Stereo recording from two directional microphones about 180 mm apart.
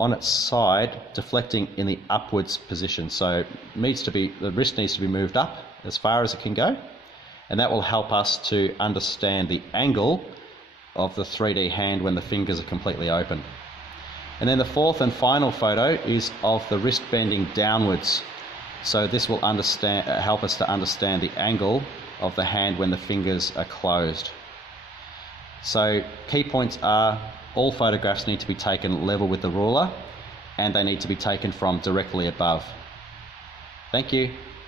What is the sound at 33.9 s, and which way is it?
Speech, 25° left (ahead or behind).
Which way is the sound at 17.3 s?
20° left (ahead or behind).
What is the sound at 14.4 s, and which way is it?
Speech, 20° left (ahead or behind).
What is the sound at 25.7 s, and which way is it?
Speech, 20° left (ahead or behind).